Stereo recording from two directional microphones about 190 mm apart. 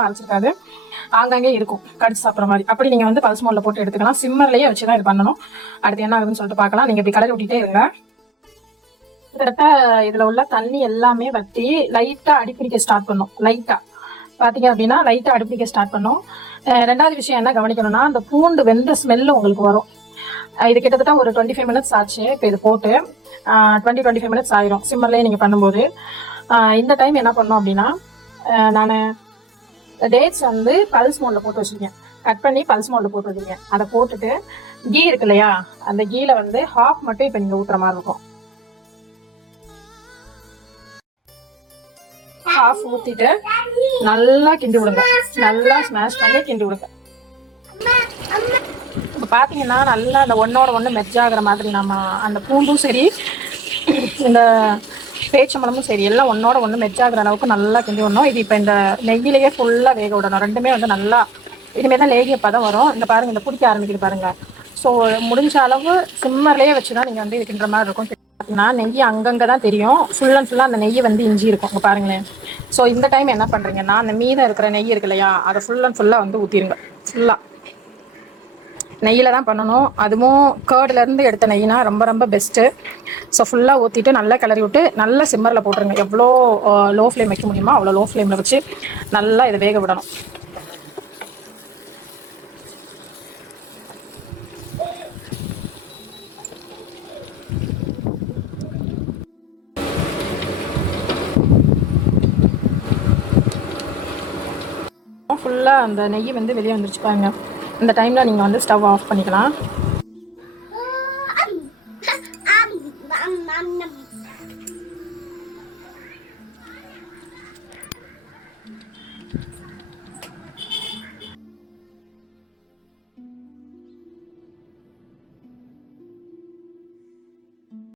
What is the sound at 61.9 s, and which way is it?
Speech, 10° right (ahead or behind).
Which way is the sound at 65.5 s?
5° right (ahead or behind).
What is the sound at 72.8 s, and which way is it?
A woman's voice, 20° right (ahead or behind).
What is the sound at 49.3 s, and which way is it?
Speech, 15° right (ahead or behind).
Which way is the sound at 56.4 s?
20° right (ahead or behind).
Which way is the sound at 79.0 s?
20° right (ahead or behind).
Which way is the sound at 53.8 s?
5° right (ahead or behind).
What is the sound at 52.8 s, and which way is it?
Speech, 10° right (ahead or behind).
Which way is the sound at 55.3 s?
10° right (ahead or behind).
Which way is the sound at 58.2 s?
5° right (ahead or behind).